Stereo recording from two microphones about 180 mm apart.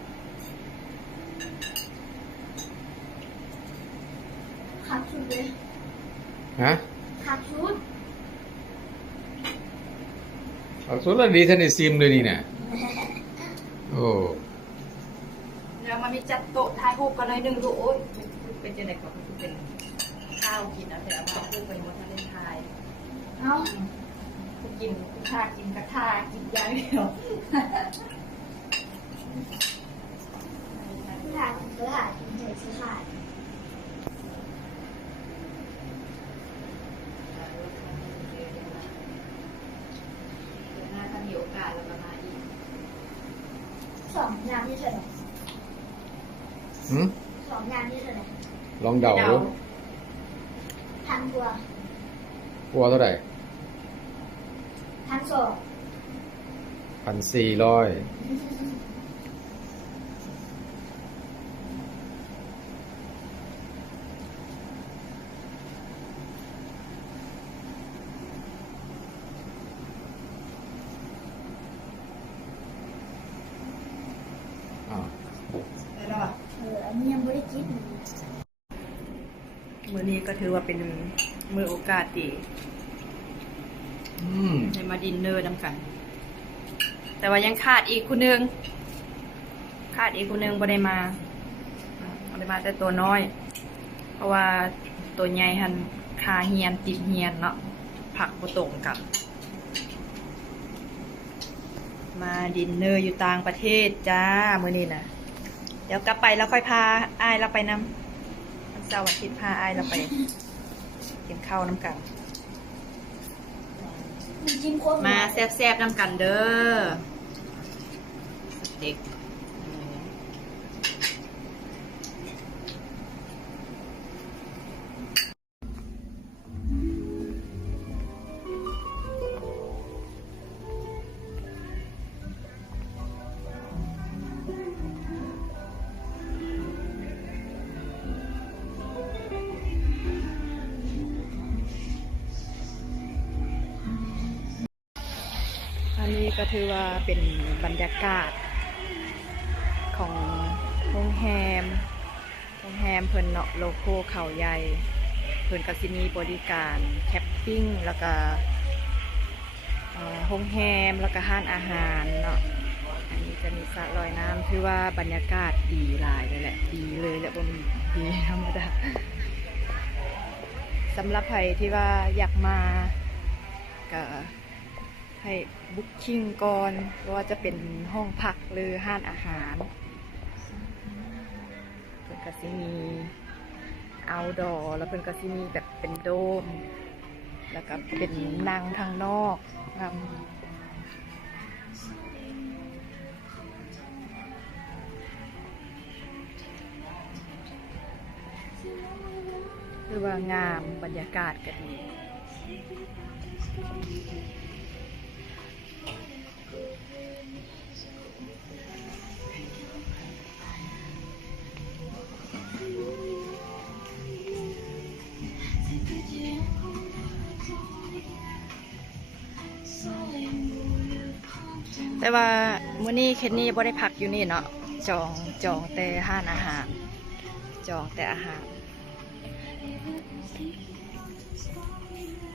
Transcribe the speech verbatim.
ขาดชุดเลยฮะขาดชุดขาดชุดแล้วดีท่านไอซิมเลยนี่เนี่ยโอ้เรามามีจัดโต๊ะทายรูปกันหน่อยหนึ่งดูโอ้ยเป็นจะไหนก่อนเป็นข้าวกินนะแต่เอามาพูดไปหมดทะเลไทยเอ้ากินกระทากินกระทากินอย่างเดียวกระทากินกระทากินเฉยๆค่ะเดี๋ยวหน้าถ้ามีโอกาสเราจะมาอีกสองยามที่เฉยหืมสองยามที่เฉยลองเดาดูพันกว่ากัวเท่าไหร่พันสองพันสี่ร้อยมื้อนี้ก็ถือว่าเป็นมื้อโอกาสดีได้มาดินเนอร์นำกันแต่ว่ายังขาดอีกคนนึงขาดอีกคนนึงบ่ได้มาบ่ได้มาแต่ตัวน้อยเพราะว่าตัวใหญ่หันคาเฮียนติดเฮียนเนาะผักบ่ตรงกันมาดินเนอร์อยู่ต่างประเทศจ้ามื้อนี้น่ะเดี๋ยวกลับไปแล้วค่อยพาอ้ายเราไปนำวันเสาร์อาทิตย์พาอ้ายเราไปกินข้าวน้ำกันมาแซ่บๆน้ำกันเด้อสเต็กอันนี้ก็ถือว่าเป็นบรรยากาศของโรงแรมโรงแรมเพิ่นเนาะโลโก้เขาใหญ่เพิ่นก็สิมีบริการแคมปิ้งแล้วก็โรงแรมแล้วก็ร้านอาหารเนาะอันนี้จะมีสระลอยน้ำถือว่าบรรยากาศดีหลายเลยแหละดีเลยแหละบ่มีดีธรรมดาสำหรับใครที่ว่าอยากมาก็ให้บุ๊กคิงก่อนว่าจะเป็นห้องพักหรือห้านอาหารเพิ่นก็สิมีเอาท์ดอร์แล้วเพิ่นก็สิมีแบบเป็นโดมแล้วก็เป็นนั่งทางนอกนำคือว่างามบรรยากาศก็ดีแต่ว่ามื้อนี้เคนนี่บ่ได้พักอยู่นี่เนาะจองจองแต่ห้านอาหารจองแต่อาหาร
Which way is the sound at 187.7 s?
20° left (ahead or behind).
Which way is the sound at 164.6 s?
20° left (ahead or behind).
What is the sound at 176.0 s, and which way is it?
A woman's voice, 25° left (ahead or behind).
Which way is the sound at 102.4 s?
5° left (ahead or behind).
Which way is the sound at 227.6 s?
5° left (ahead or behind).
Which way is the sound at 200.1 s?
15° left (ahead or behind).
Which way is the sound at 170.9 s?
20° left (ahead or behind).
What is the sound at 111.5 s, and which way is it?
Speech, 5° left (ahead or behind).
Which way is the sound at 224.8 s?
10° left (ahead or behind).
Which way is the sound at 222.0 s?
10° left (ahead or behind).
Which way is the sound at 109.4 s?
5° left (ahead or behind).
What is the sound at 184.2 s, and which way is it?
Speech, 10° left (ahead or behind).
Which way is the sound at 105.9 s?
10° left (ahead or behind).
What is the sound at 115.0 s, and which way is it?
A woman's voice, 5° left (ahead or behind).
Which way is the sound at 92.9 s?
15° left (ahead or behind).